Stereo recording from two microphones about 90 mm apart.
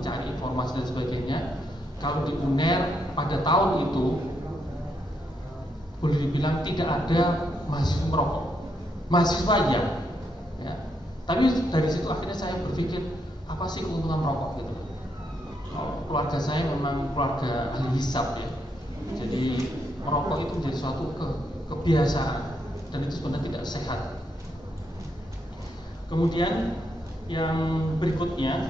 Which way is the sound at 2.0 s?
55° left (ahead or behind).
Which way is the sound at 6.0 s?
55° left (ahead or behind).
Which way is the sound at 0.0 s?
55° left (ahead or behind).